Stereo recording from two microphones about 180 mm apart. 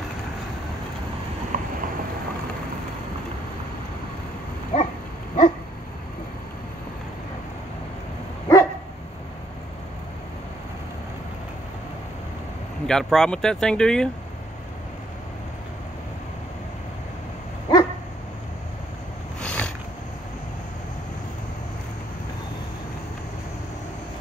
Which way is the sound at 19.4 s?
5° left (ahead or behind).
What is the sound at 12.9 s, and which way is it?
Speech, centre (ahead or behind).